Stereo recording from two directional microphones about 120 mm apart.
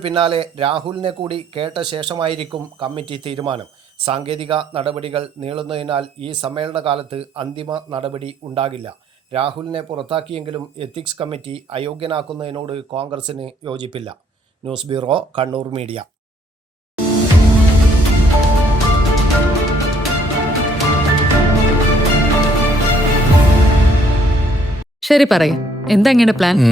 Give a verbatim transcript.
പിന്നാലെ രാഹുലിനെ കൂടി കേട്ട ശേഷമായിരിക്കും കമ്മിറ്റി തീരുമാനം. സാങ്കേതിക നടപടികൾ നീളുന്നതിനാൽ ഈ സമ്മേളനകാലത്ത് അന്തിമ നടപടി ഉണ്ടാകില്ല. രാഹുലിനെ പുറത്താക്കിയെങ്കിലും എത്തിക്സ് കമ്മിറ്റി അയോഗ്യനാക്കുന്നതിനോട് കോൺഗ്രസിന് യോജിപ്പില്ല. News bureau, Kannur media. ശരി, പറയൂ, എന്താ ഇങ്ങനെ പ്ലാൻ?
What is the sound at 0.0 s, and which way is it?
Speech, 50° right (ahead or behind).